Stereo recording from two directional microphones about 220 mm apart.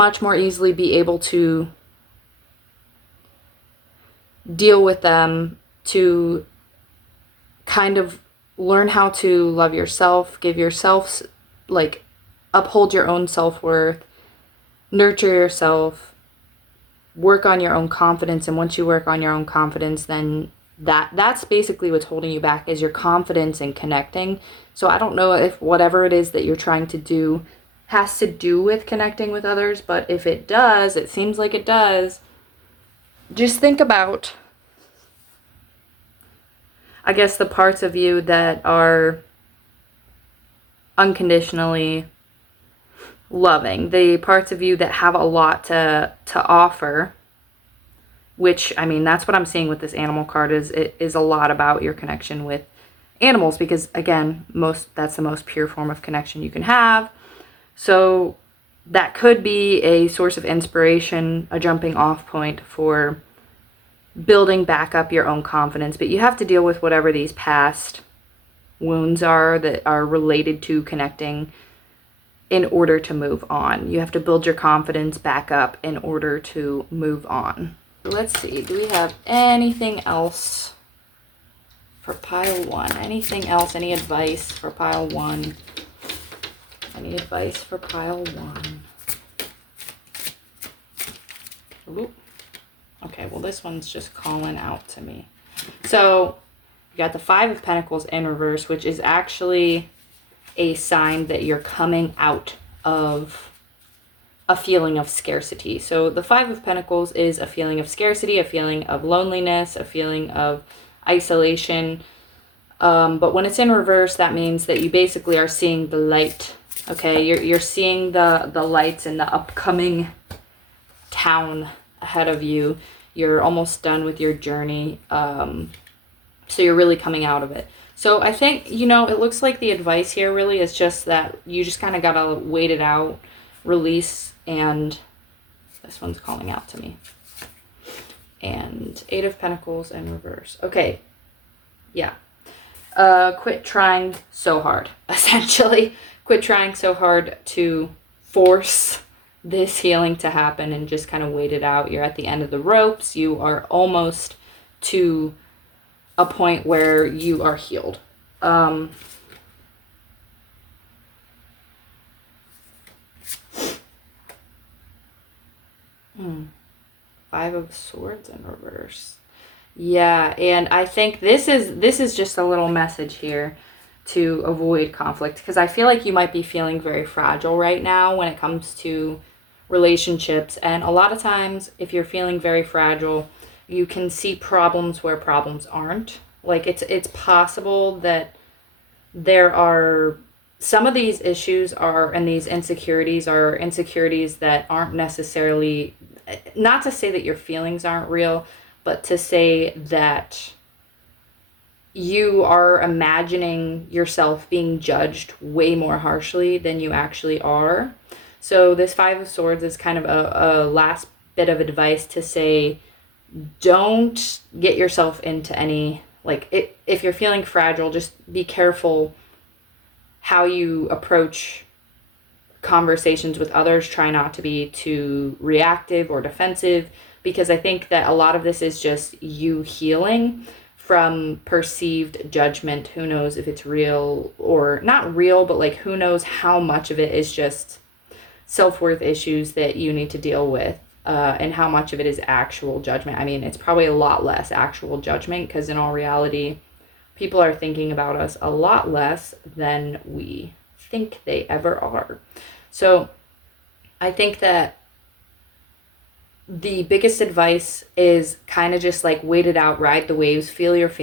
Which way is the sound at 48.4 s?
10° left (ahead or behind).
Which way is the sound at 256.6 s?
35° left (ahead or behind).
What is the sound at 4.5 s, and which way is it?
Speech, 20° left (ahead or behind).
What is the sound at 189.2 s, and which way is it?
Speech, 35° left (ahead or behind).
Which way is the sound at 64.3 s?
5° left (ahead or behind).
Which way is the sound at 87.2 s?
25° left (ahead or behind).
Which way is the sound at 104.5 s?
25° left (ahead or behind).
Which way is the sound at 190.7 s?
30° left (ahead or behind).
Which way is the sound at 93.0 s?
30° left (ahead or behind).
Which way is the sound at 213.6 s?
30° left (ahead or behind).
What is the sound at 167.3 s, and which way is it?
Speech, 30° left (ahead or behind).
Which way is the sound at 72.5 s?
5° left (ahead or behind).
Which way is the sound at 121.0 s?
25° left (ahead or behind).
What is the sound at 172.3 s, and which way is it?
Speech, 15° left (ahead or behind).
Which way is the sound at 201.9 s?
30° left (ahead or behind).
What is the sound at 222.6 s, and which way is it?
Speech, 30° left (ahead or behind).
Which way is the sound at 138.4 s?
25° left (ahead or behind).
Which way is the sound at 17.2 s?
20° left (ahead or behind).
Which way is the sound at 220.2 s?
35° left (ahead or behind).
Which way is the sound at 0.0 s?
20° left (ahead or behind).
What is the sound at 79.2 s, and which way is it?
Speech, 20° left (ahead or behind).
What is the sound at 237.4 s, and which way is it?
Speech, 35° left (ahead or behind).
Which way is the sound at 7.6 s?
20° left (ahead or behind).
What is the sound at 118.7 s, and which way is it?
Speech, 10° left (ahead or behind).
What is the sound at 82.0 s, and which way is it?
Speech, 30° left (ahead or behind).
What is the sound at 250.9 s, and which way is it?
Speech, 30° left (ahead or behind).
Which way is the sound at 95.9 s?
30° left (ahead or behind).